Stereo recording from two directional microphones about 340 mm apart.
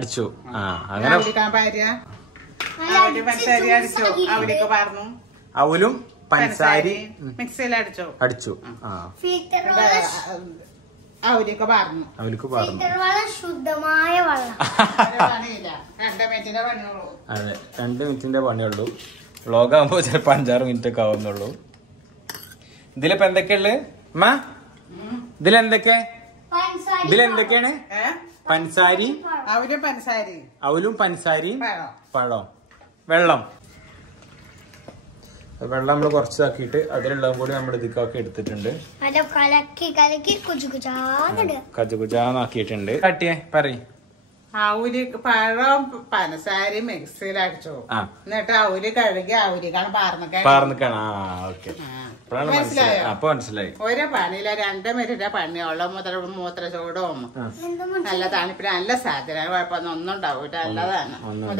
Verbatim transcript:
അടിച്ചു അങ്ങനെ അവലും പഞ്ചസാരി മിക്സിയിൽ അടിച്ചു അടിച്ചു അവലിക്ക് പാർന്നു അവലിക്ക് പാർന്നു ശുദ്ധമായ വെള്ളം. അതെ, രണ്ട് മിനിറ്റിന്റെ പണിയുള്ളൂ. വ്ളോഗ് ആകുമ്പോ ചിലപ്പോ അഞ്ചാറ് മിനിറ്റ് ഒക്കെ ആവുന്നുള്ളൂ. ഇതിലിപ്പോ എന്തൊക്കെയുള്ളു അമ്മ? ഇതിലെന്തൊക്കെ ഇതിലെന്തൊക്കെയാണ്? പഞ്ചസാരി അവലും പഞ്ചസാരിയും പഴം വെള്ളം. വെള്ളം നമ്മള് കുറച്ചാക്കിയിട്ട് അതിലുള്ളതും കൂടി നമ്മൾ ഇതിക്കൊക്കെ എടുത്തിട്ടുണ്ട്. കജുകുജാന്നാക്കിയിട്ടുണ്ട്. കാട്ടിയേ പറയ്. അവല് പഴം പഞ്ചസാര മിക്സിയിൽ അടിച്ചു, എന്നിട്ട് അവല് കഴുകി അവലിക്കാണ് പാർന്നിക്കാണ്. അപ്പൊ മനസ്സിലായി. ഒരു പണിയില്ല, രണ്ട് മിനിറ്റിന്റെ പണിയുള്ള മൂത്ര മൂത്ര ചൂടും നല്ല തണുപ്പിന് നല്ല സാധനം. കുഴപ്പമൊന്നും ഒന്നും ഉണ്ടാവൂല, നല്ലതാണ്.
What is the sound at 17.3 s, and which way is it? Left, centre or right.
A woman's voice, centre.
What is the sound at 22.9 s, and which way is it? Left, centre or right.
A man's voice, centre.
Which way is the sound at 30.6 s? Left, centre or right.
Centre.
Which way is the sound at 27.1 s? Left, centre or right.
Centre.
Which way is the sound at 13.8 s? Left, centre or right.
Centre.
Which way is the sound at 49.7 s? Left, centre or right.
Centre.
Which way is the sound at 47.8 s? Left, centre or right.
Centre.